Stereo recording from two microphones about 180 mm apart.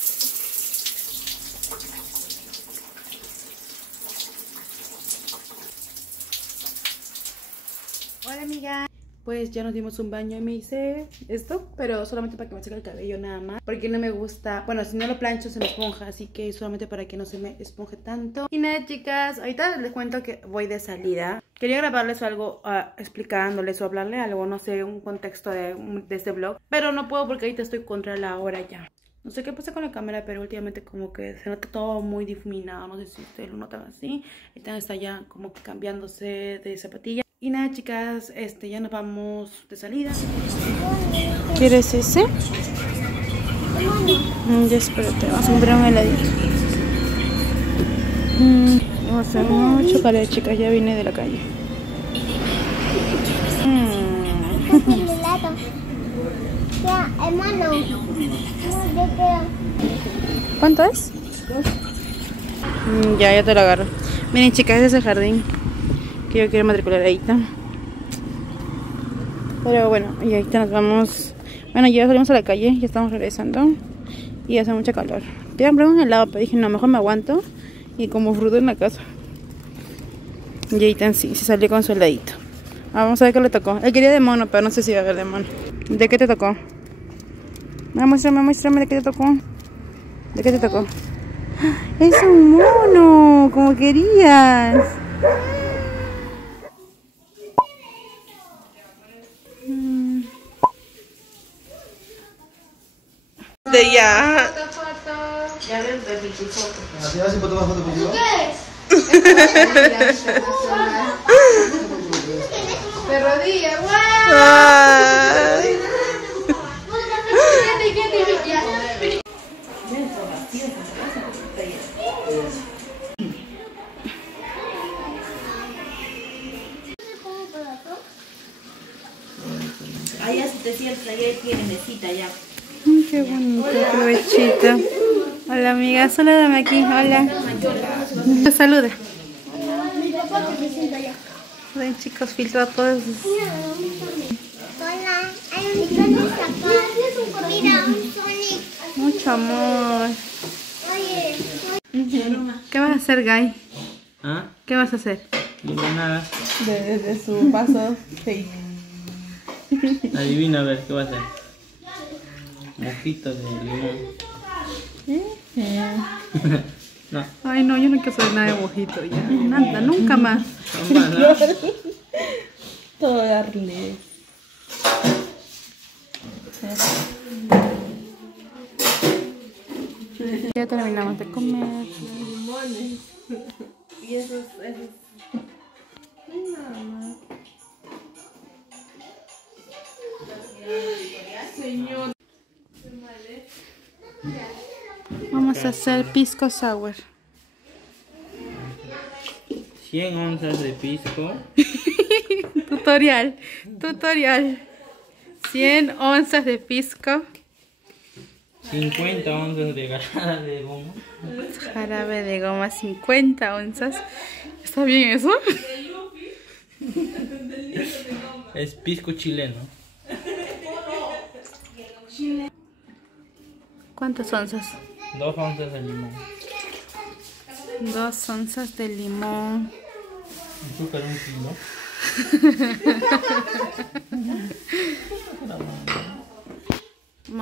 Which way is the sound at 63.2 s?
Centre (ahead or behind).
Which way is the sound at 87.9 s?
15° left (ahead or behind).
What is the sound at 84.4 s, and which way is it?
Speech, 5° right (ahead or behind).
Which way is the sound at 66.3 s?
Centre (ahead or behind).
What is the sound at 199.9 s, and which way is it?
Speech, 65° left (ahead or behind).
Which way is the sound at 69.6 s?
15° left (ahead or behind).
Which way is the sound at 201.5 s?
5° left (ahead or behind).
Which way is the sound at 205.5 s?
Centre (ahead or behind).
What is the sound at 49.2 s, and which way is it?
Speech, 15° right (ahead or behind).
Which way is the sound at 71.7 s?
5° left (ahead or behind).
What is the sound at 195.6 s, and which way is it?
Speech, 25° left (ahead or behind).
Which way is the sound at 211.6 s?
10° left (ahead or behind).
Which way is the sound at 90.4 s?
10° left (ahead or behind).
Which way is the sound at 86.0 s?
5° left (ahead or behind).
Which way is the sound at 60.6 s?
20° left (ahead or behind).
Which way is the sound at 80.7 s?
5° left (ahead or behind).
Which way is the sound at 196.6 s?
25° left (ahead or behind).